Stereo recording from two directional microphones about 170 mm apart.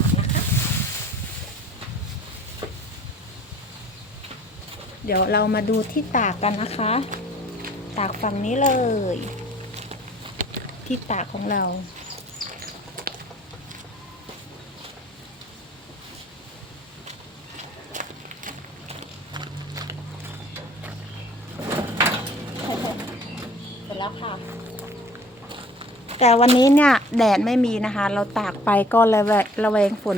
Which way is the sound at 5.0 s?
65° left (ahead or behind).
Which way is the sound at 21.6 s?
20° right (ahead or behind).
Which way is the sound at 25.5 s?
30° right (ahead or behind).